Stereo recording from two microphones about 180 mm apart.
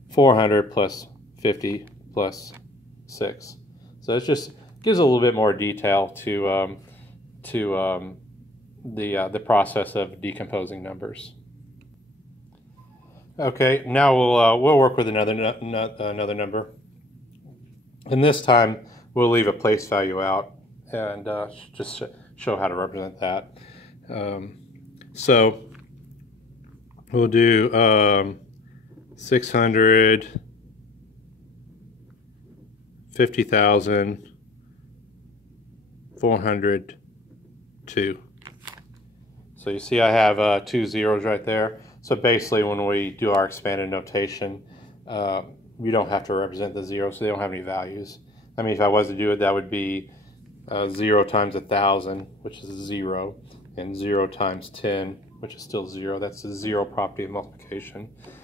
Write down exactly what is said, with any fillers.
four hundred plus fifty plus six. So it just gives a little bit more detail to um, to um, the uh, the process of decomposing numbers. Okay, now we'll uh, we'll work with another another number, and this time we'll leave a place value out and uh, just show how to represent that. Um, so we'll do um, six hundred fifty thousand four hundred two. So you see I have uh, two zeros right there. So basically when we do our expanded notation, uh, you don't have to represent the zeros, so they don't have any values. I mean, if I was to do it, that would be uh, zero times a thousand, which is zero, and zero times ten, which is still zero. That's the zero property of multiplication.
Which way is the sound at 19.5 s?
15° left (ahead or behind).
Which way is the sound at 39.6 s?
5° left (ahead or behind).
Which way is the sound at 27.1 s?
45° left (ahead or behind).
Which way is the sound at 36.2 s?
45° left (ahead or behind).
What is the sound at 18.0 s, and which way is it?
Speech, 30° left (ahead or behind).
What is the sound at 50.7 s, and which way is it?
Speech, 30° left (ahead or behind).